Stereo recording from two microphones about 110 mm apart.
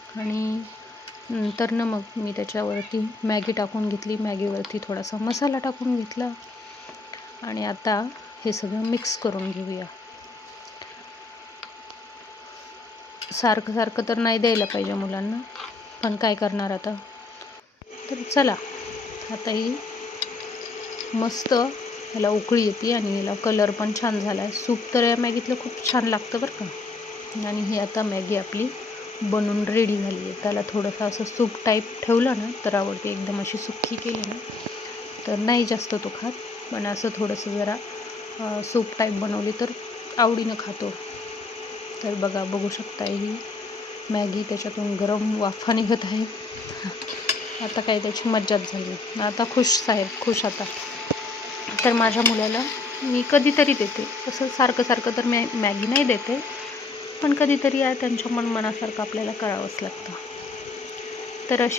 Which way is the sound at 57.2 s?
20° left (ahead or behind).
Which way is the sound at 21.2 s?
35° left (ahead or behind).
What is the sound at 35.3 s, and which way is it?
Speech, 30° left (ahead or behind).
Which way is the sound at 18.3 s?
25° left (ahead or behind).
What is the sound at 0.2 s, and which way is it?
Speech, 20° left (ahead or behind).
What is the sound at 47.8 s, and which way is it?
Speech, 45° left (ahead or behind).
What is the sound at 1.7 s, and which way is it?
Speech, 25° left (ahead or behind).